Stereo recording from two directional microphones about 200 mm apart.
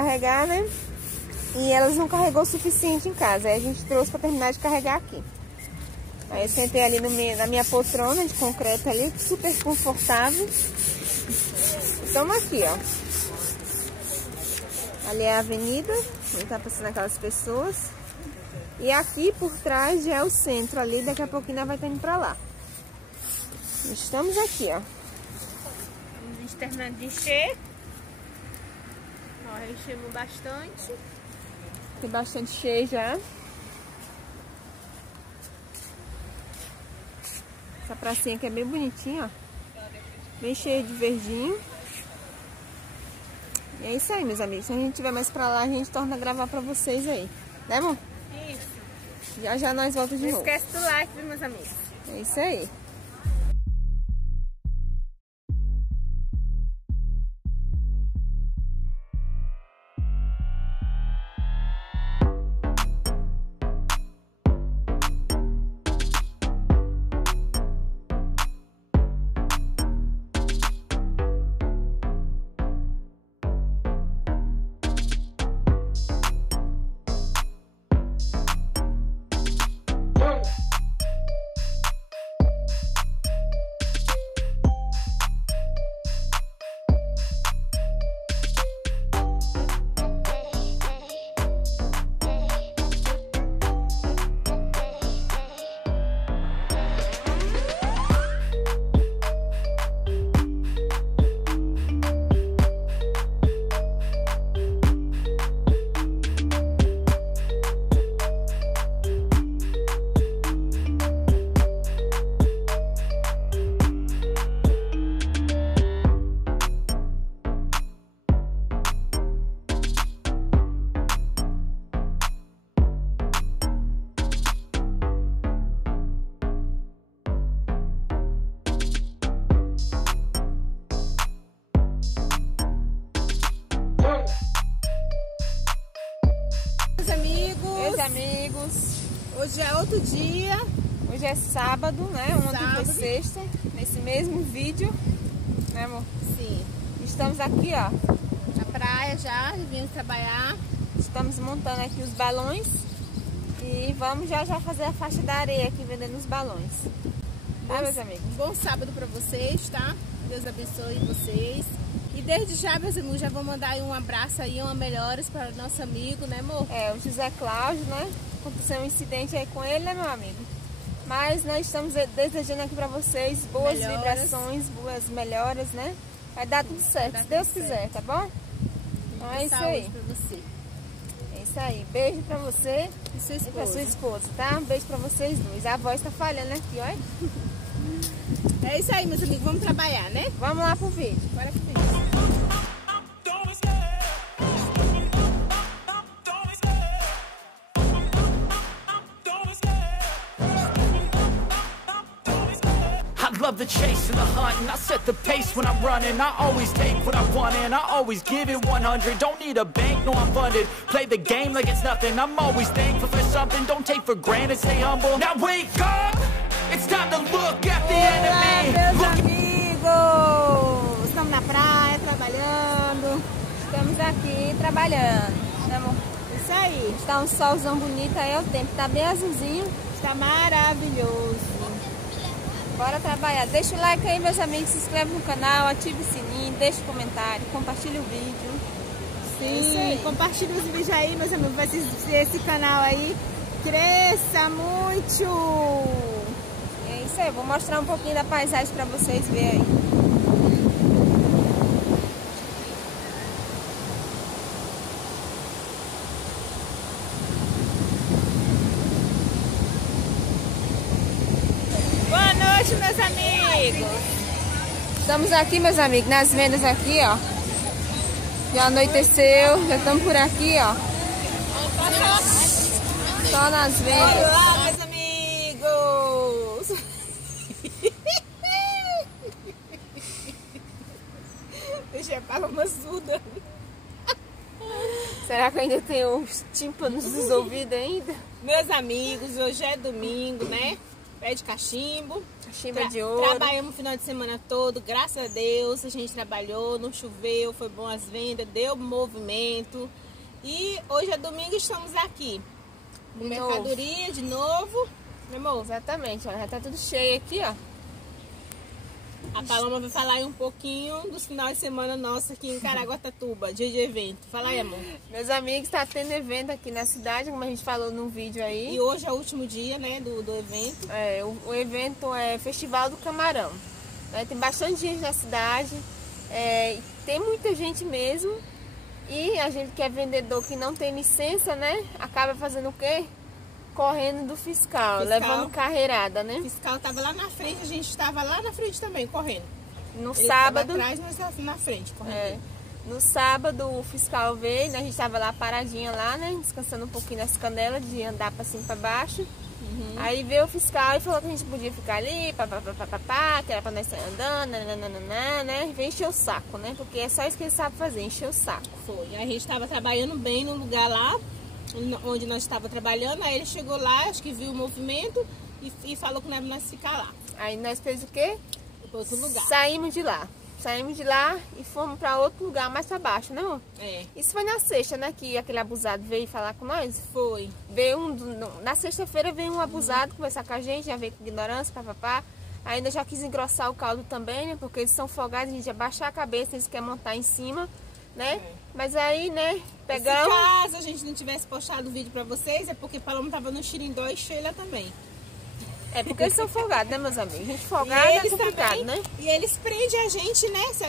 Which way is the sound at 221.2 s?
15° right (ahead or behind).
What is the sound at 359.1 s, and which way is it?
Speech, 25° right (ahead or behind).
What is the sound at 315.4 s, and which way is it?
A woman's voice, 10° right (ahead or behind).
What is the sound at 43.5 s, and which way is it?
Speech, 15° right (ahead or behind).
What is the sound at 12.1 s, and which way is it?
A woman's voice, 10° right (ahead or behind).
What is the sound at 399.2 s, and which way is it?
A woman's voice, 30° right (ahead or behind).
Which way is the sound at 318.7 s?
20° right (ahead or behind).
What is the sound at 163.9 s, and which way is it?
Speech, 30° right (ahead or behind).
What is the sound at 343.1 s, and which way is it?
Speech, 5° right (ahead or behind).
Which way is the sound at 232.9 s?
Centre (ahead or behind).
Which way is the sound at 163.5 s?
10° right (ahead or behind).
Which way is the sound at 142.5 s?
15° right (ahead or behind).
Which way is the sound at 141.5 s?
Centre (ahead or behind).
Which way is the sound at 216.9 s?
Centre (ahead or behind).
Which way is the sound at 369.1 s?
20° right (ahead or behind).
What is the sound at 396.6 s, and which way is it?
A woman's voice, centre (ahead or behind).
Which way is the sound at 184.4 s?
10° right (ahead or behind).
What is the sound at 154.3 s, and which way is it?
Speech, 5° left (ahead or behind).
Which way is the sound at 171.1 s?
5° left (ahead or behind).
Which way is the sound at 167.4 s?
Centre (ahead or behind).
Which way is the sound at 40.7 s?
10° right (ahead or behind).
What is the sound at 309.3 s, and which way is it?
Speech, 25° right (ahead or behind).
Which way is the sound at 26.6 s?
Centre (ahead or behind).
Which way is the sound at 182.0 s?
10° left (ahead or behind).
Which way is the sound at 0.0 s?
15° right (ahead or behind).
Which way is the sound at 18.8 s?
15° right (ahead or behind).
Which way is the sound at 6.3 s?
15° right (ahead or behind).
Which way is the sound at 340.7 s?
25° right (ahead or behind).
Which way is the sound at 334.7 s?
Centre (ahead or behind).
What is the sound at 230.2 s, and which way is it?
Speech, 20° right (ahead or behind).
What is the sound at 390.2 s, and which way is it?
A woman's voice, 20° right (ahead or behind).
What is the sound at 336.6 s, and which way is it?
A woman's voice, 20° right (ahead or behind).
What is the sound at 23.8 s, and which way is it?
Speech, 20° right (ahead or behind).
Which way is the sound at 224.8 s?
Centre (ahead or behind).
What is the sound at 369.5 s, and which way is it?
Speech, 5° right (ahead or behind).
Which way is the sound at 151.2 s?
5° left (ahead or behind).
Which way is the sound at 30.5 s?
Centre (ahead or behind).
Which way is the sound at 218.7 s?
10° right (ahead or behind).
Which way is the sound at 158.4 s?
30° right (ahead or behind).